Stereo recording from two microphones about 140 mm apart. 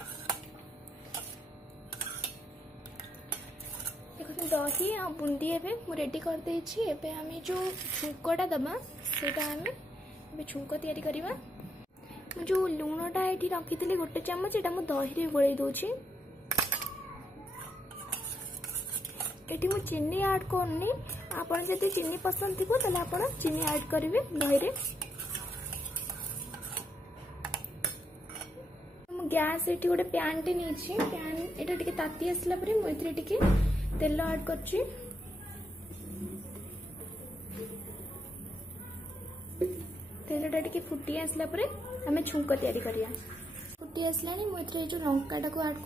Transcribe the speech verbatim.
देखो दही आ बुंदी एबे मु रेडी कर देछि। एबे हमें जो छुंकटा दबा सेटा हमें एबे छुंक तैयारी करबा। मु जो लूणटा एठी रखितले गोटे चम्मच एटा मु दही रे गोळै दोछि। एठी मु चीनी ऐड करनी। आपण जदि चीनी पसंद थिबो तले आपण चीनी ऐड करिवे दही रे। मु गैस एठी गोटे पैन टे नीची। पैन एटा टिके ताती आसला परे मु एथरे टिके तेल ऐड करछि। तेलटा टिके फुटी आसला परे हमें छुंक तैयारी करिया। फुटी आसलानी मु एथरे जो लंकाटा को ऐड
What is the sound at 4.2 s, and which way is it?
A woman's voice, 15° left (ahead or behind).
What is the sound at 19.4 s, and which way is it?
A woman's voice, 15° left (ahead or behind).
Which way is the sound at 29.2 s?
15° left (ahead or behind).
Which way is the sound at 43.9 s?
30° right (ahead or behind).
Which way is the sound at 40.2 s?
15° left (ahead or behind).